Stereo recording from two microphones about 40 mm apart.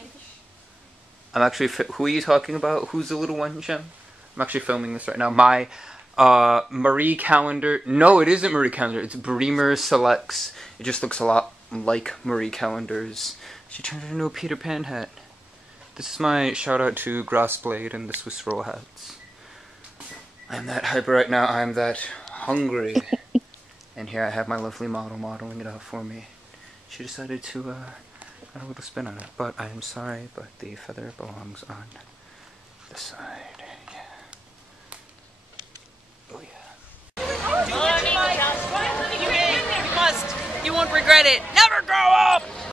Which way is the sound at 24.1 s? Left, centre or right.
Centre.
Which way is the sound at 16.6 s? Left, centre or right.
Right.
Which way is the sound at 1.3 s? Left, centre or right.
Centre.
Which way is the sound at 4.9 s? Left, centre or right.
Right.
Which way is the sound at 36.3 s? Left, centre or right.
Right.